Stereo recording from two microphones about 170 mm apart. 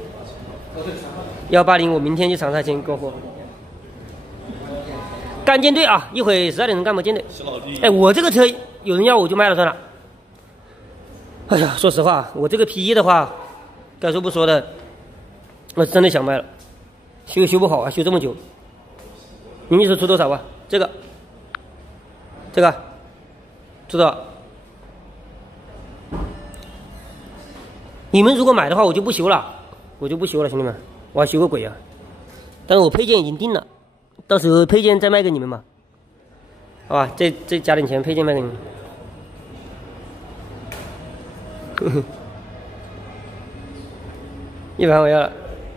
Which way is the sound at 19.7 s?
10° right (ahead or behind).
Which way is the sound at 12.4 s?
10° right (ahead or behind).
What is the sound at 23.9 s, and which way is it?
A man's voice, 5° right (ahead or behind).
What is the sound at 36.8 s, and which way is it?
A man's voice, centre (ahead or behind).